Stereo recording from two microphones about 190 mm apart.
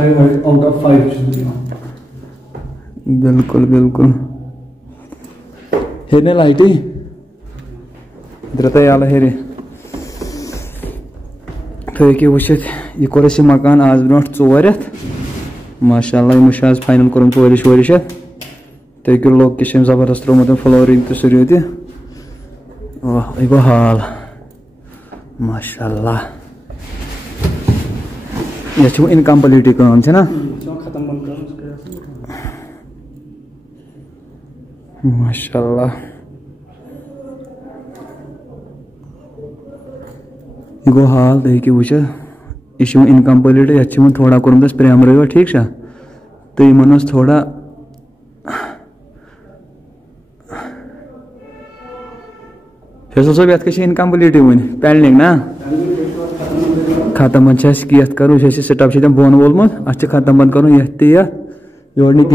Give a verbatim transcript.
out of five बिल्कुल बिल्कुल हेर्ने लाइट इधर याला हेरे तो वुचित यह कोर अस मकान आज ब्रो चोर रेत माशाअल्लाह यह आज फाइनल कोर पोलिश वोलिश तो लोकेशन जबरदस्त रोमुत फ्लोरिंग तो सर यह गो हाल माशाअल्लाह यह इनकम्प्लीट काम ना माशाअल्लाह यह गो हाल तो वो यह इनकम्प्लीट ये थोड़ा कोर्मस प्राइमरी ठीक तो इन थोड़ा फैसल सब ये इनकम्प्लीट वन पेंडिंग ना खत्म ये करो स्टफ बोन वोलमुत अ खत्म कर योर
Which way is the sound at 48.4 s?
5° left (ahead or behind).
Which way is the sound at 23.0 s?
10° left (ahead or behind).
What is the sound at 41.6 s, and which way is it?
A man's voice, 10° left (ahead or behind).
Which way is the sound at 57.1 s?
10° left (ahead or behind).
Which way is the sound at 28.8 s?
10° left (ahead or behind).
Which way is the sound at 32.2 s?
15° left (ahead or behind).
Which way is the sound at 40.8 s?
15° left (ahead or behind).